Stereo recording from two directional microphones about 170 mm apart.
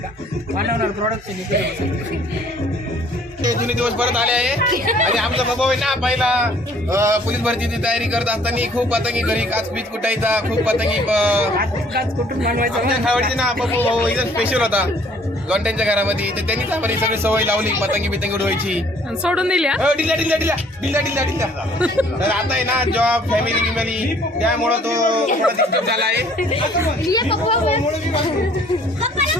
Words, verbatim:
जुने दिवस परत आले आहे आणि आमचा बाबा आहे ना पहिला पोलीस भरतीची तयारी करत असताना खूप पतंगी घरी काच पीच कुटायचा, खूप पतंगी खावडीचे ना बाबू भाऊ एकदम स्पेशल होता लोंट्यांच्या घरामध्ये, तर त्यांनीच आम्हाला सगळी सवय लावली पतंगी बितंगी उडवायची, सोडून दिल्या डिल्ल्या डिल्ल्या डिल्ल्या डिल्ल्या डिल्ल्या डिल्ल्या तर आता आहे ना जॉब फॅमिली गिमॅली त्यामुळं तो थोडा डिस्टर्ब झाला आहे.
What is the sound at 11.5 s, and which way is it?
Speech, 65° right (ahead or behind).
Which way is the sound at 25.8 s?
75° right (ahead or behind).